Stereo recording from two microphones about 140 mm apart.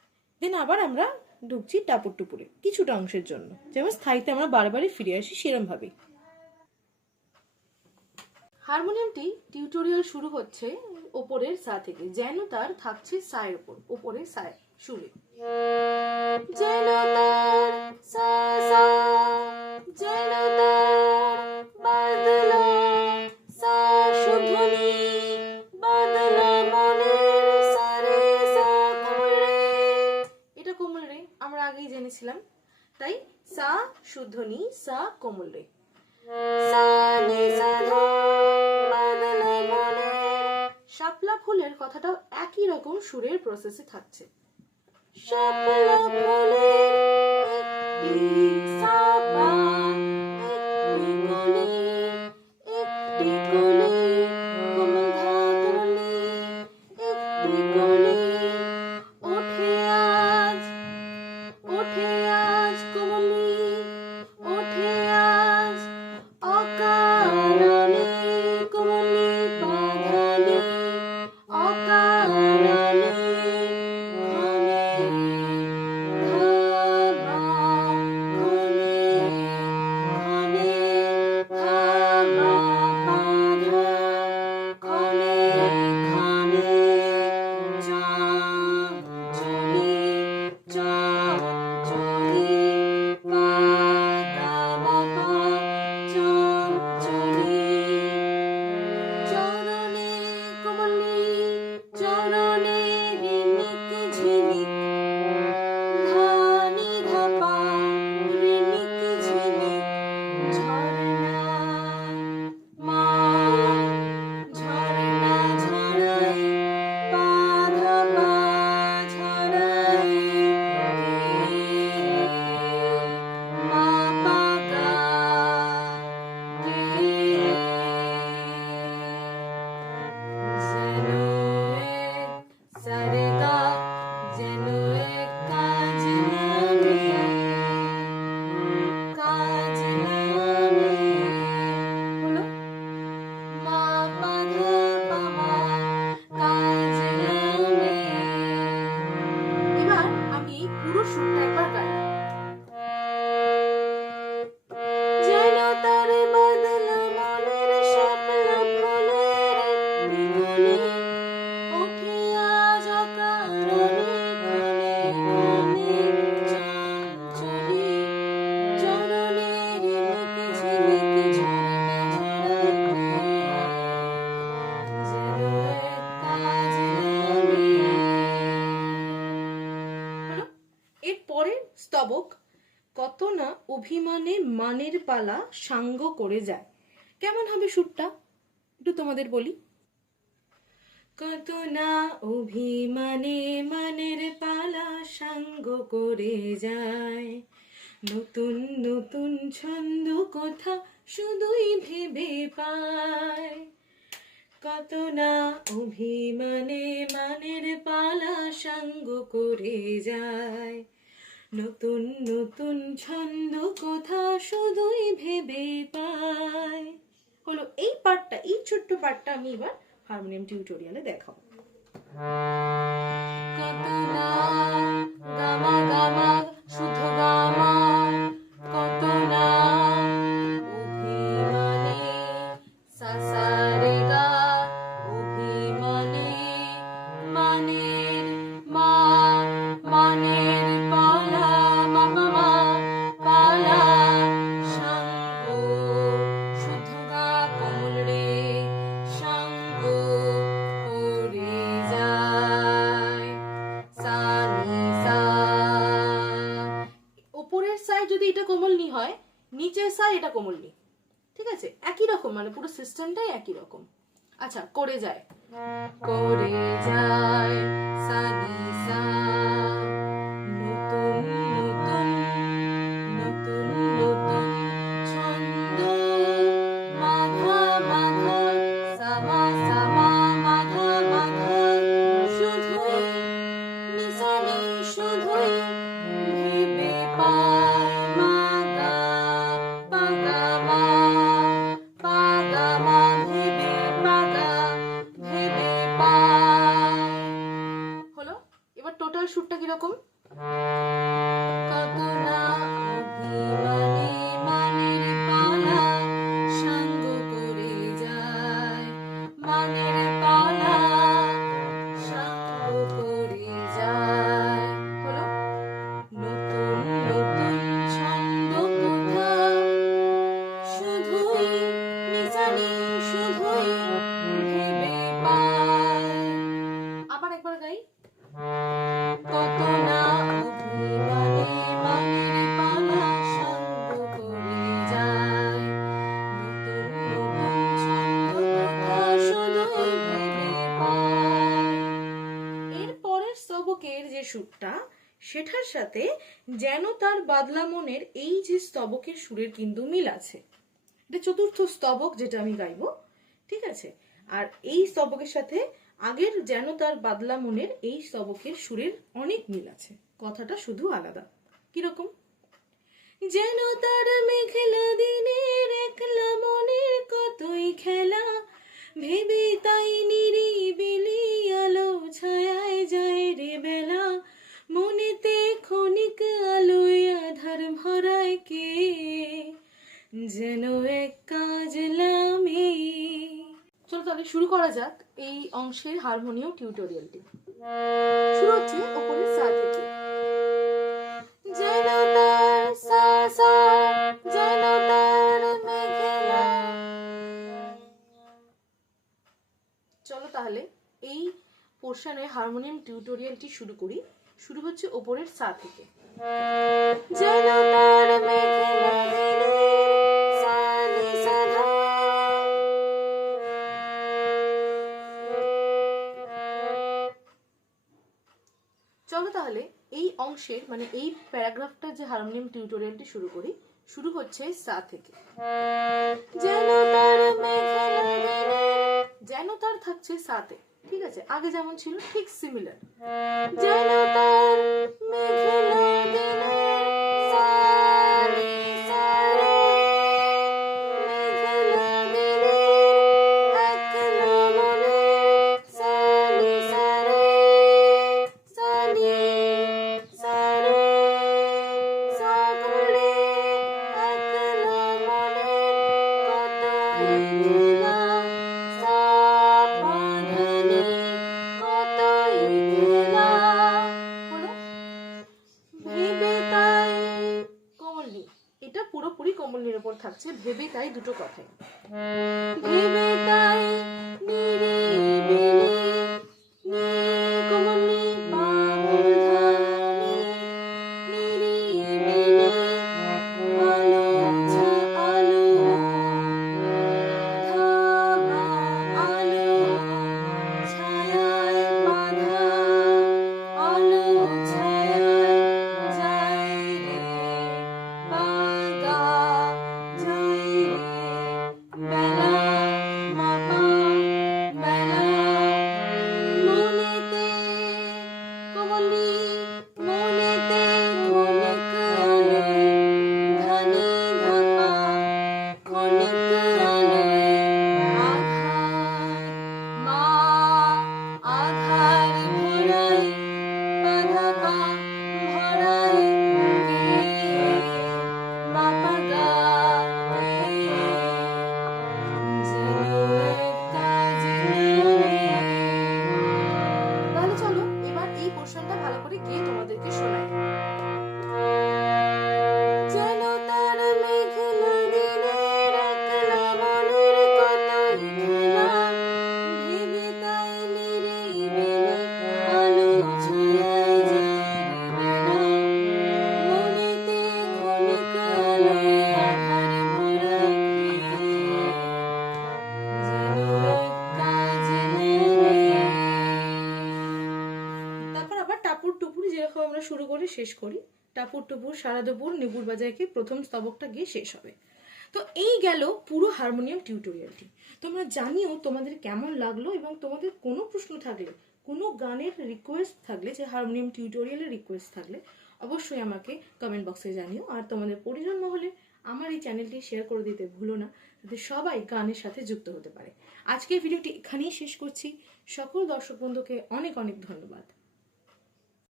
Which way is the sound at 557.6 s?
Centre (ahead or behind).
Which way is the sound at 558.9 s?
30° right (ahead or behind).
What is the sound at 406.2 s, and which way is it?
Music, 5° left (ahead or behind).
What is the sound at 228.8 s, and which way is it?
Music, 35° right (ahead or behind).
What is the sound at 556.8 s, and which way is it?
Music, 30° right (ahead or behind).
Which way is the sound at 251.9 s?
30° right (ahead or behind).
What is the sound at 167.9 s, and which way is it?
Music, 5° right (ahead or behind).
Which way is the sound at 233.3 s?
30° right (ahead or behind).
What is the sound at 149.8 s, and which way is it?
Music, 30° right (ahead or behind).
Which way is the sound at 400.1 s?
25° right (ahead or behind).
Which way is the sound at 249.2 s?
30° right (ahead or behind).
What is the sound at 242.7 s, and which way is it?
Music, 5° right (ahead or behind).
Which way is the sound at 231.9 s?
30° right (ahead or behind).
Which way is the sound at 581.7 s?
90° right.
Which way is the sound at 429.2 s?
25° right (ahead or behind).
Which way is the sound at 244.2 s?
5° right (ahead or behind).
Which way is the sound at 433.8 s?
5° left (ahead or behind).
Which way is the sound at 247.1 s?
30° right (ahead or behind).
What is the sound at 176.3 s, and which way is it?
Music, 5° right (ahead or behind).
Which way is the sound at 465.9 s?
25° right (ahead or behind).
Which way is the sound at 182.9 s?
90° right.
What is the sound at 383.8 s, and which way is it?
A woman's voice, 40° right (ahead or behind).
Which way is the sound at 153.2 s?
5° left (ahead or behind).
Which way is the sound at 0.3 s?
45° right (ahead or behind).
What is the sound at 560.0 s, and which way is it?
Music, 30° right (ahead or behind).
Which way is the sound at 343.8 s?
80° right.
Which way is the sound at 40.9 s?
30° right (ahead or behind).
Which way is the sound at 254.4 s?
10° right (ahead or behind).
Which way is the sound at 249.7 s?
10° right (ahead or behind).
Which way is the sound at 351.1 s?
75° right (ahead or behind).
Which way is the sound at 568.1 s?
85° right.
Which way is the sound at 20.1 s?
Centre (ahead or behind).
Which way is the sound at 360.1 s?
80° right.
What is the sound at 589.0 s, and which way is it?
Speech, 90° right.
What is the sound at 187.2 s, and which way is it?
A woman's voice, 90° right.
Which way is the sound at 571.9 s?
90° right.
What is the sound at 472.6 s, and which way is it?
Music, 30° right (ahead or behind).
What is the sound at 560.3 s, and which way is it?
Music, centre (ahead or behind).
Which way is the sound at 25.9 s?
5° left (ahead or behind).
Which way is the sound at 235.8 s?
35° right (ahead or behind).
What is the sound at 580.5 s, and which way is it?
Speech, 85° right.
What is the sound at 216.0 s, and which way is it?
Music, 55° right (ahead or behind).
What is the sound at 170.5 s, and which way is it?
Music, centre (ahead or behind).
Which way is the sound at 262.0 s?
35° right (ahead or behind).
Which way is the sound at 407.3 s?
Centre (ahead or behind).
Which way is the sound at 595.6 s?
90° right.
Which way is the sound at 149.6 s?
10° right (ahead or behind).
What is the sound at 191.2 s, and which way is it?
Speech, 90° right.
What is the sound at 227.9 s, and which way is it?
Music, 10° right (ahead or behind).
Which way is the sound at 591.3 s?
90° right.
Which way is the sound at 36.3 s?
5° left (ahead or behind).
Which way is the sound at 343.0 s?
45° right (ahead or behind).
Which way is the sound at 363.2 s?
90° right.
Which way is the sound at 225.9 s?
35° right (ahead or behind).